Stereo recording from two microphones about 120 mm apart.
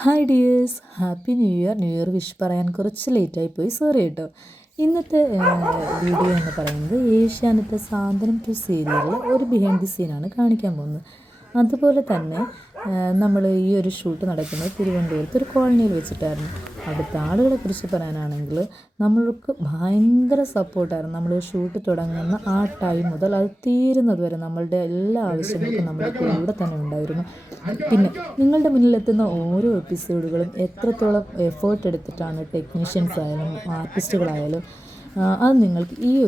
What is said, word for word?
Hi dears, happy new year. New year wish പറയാൻ കുറച്ച് ലേറ്റായി പോയി, സോറി കേട്ടോ. ഇന്നത്തെ വീഡിയോ എന്ന് പറയുന്നത് ഏഷ്യാനെറ്റ് സാന്ത്വനം ടു സീരിയലിൽ ഒരു ബിഹൈൻഡ് ദി സീനാണ് കാണിക്കാൻ പോകുന്നത്. അതുപോലെ തന്നെ നമ്മൾ ഈ ഒരു ഷൂട്ട് നടക്കുന്നത് തിരുവനന്തപുരത്ത് ഒരു കോളനിയിൽ വെച്ചിട്ടായിരുന്നു. അവിടുത്തെ ആളുകളെ കുറിച്ച് പറയാനാണെങ്കിൽ നമ്മൾക്ക് ഭയങ്കര സപ്പോർട്ടായിരുന്നു. നമ്മൾ ഷൂട്ട് തുടങ്ങുന്ന ആ ടൈം മുതൽ അത് തീരുന്നത് വരെ നമ്മളുടെ എല്ലാ ആവശ്യങ്ങൾക്കും നമ്മുടെ കൂടെ തന്നെ ഉണ്ടായിരുന്നു. പിന്നെ നിങ്ങളുടെ മുന്നിലെത്തുന്ന ഓരോ എപ്പിസോഡുകളും എത്രത്തോളം എഫേർട്ട് എടുത്തിട്ടാണ് ടെക്നീഷ്യൻസ് ആയാലും ആർട്ടിസ്റ്റുകളായാലും അത് നിങ്ങൾക്ക് ഈ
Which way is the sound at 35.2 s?
20° left (ahead or behind).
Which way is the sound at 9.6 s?
15° left (ahead or behind).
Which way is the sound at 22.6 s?
15° right (ahead or behind).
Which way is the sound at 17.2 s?
Centre (ahead or behind).